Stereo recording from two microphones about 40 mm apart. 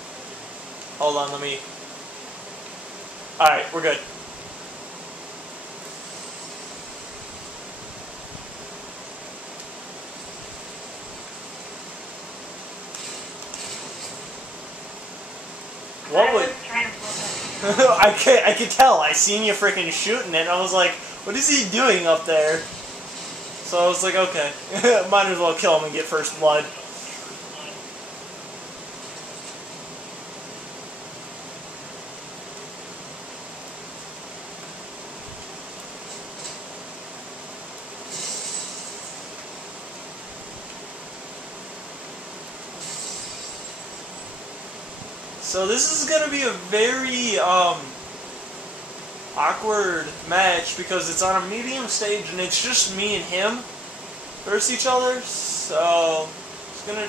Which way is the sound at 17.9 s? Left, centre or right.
Right.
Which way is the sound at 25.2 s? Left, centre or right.
Right.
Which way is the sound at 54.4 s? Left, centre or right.
Right.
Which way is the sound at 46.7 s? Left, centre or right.
Right.